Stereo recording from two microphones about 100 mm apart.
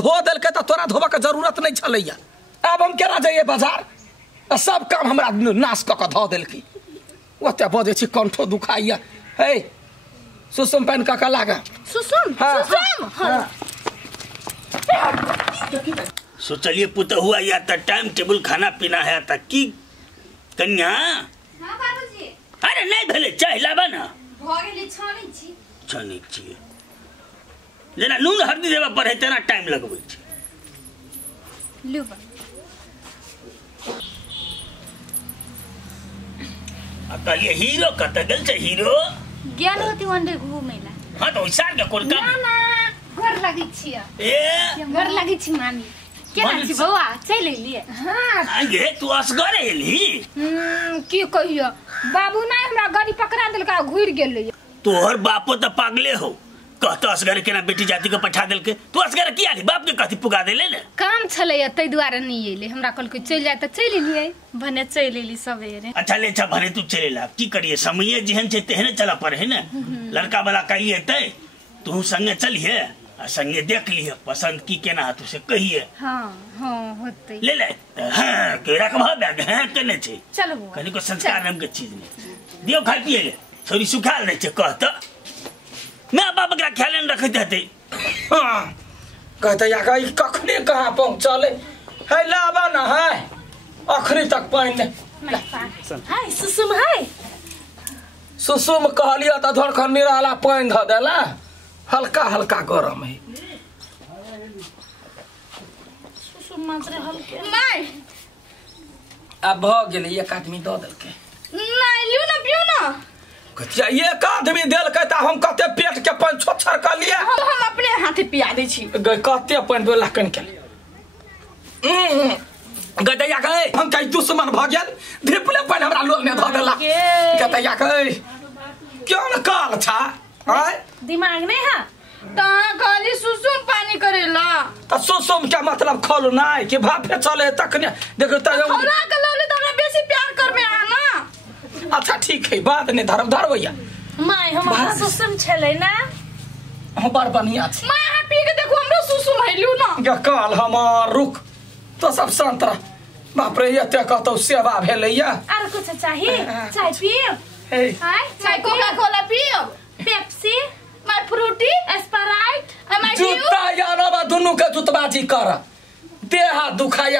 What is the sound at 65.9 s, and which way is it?
Speech, 10° left (ahead or behind).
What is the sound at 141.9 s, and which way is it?
A man's voice, 10° right (ahead or behind).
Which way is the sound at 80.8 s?
10° left (ahead or behind).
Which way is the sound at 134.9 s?
5° right (ahead or behind).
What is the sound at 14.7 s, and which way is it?
Speech, 5° left (ahead or behind).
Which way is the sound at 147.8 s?
5° left (ahead or behind).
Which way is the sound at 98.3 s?
5° left (ahead or behind).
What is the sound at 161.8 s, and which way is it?
A woman's voice, 10° right (ahead or behind).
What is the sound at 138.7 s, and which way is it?
A woman's voice, 10° left (ahead or behind).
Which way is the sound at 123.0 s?
5° right (ahead or behind).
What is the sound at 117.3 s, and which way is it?
A woman's voice, 5° left (ahead or behind).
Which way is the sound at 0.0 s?
Centre (ahead or behind).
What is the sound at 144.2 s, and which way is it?
A woman's voice, 35° right (ahead or behind).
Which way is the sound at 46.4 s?
15° right (ahead or behind).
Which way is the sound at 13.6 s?
20° right (ahead or behind).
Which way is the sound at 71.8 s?
10° left (ahead or behind).